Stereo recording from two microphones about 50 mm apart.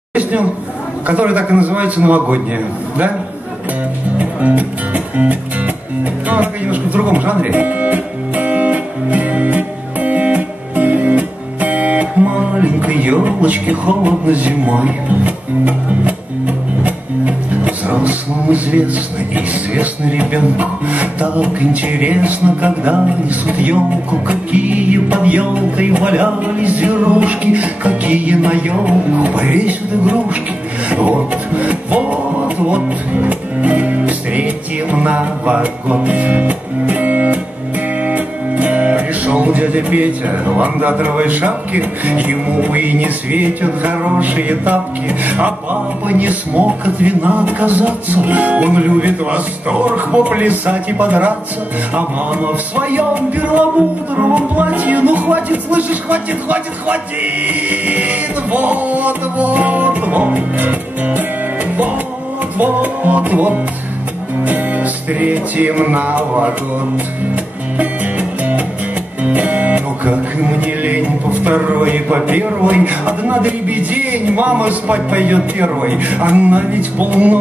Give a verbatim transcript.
Песню, которая так и называется «Новогодняя», да? Ну, она немножко в другом жанре. Маленькой елочке холодно зимой, взрослым известно и известно ребенку. Так интересно, когда несут елку, какие под елкой валялись зверушки, какие на елку повесят игрушки. Вот, вот, вот, встретим Новый год. Пришел дядя Петя в андатровой шапке, ему и не светят хорошие тапки. А папа не смог от вина отказаться, он любит восторг поплясать и подраться. А мама в своем перламутровом платье, ну хватит, слышишь, хватит, хватит, хватит. Вот, вот, вот, вот, вот, вот, встретим Новый год. Ну как мне лень по второй и по первой, одна дребедень, мама спать пойдет первой. Она ведь полно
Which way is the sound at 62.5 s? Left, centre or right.
Right.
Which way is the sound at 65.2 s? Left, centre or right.
Right.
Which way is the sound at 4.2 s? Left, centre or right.
Right.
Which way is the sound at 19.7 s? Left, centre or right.
Right.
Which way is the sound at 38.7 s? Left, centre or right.
Right.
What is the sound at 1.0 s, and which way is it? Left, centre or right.
A man's voice, right.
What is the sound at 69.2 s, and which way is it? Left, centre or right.
Music, right.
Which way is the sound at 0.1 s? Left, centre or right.
Right.